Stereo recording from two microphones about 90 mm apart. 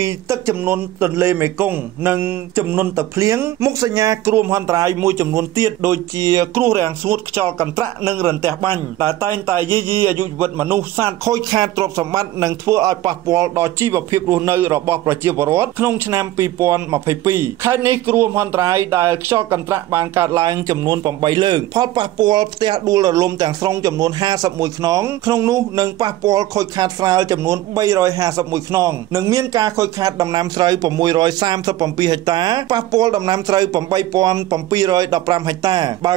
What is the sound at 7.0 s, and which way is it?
A man's voice, 25° right (ahead or behind).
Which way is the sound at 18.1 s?
25° right (ahead or behind).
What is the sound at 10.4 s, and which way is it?
A man's voice, 25° right (ahead or behind).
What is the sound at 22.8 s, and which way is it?
Speech, 40° right (ahead or behind).